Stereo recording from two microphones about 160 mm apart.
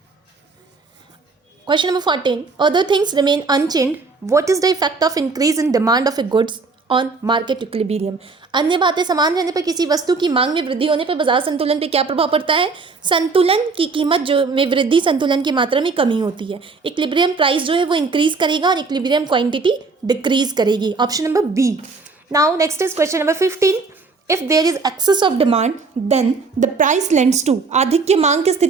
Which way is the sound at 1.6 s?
30° right (ahead or behind).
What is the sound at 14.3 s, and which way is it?
A woman's voice, 35° right (ahead or behind).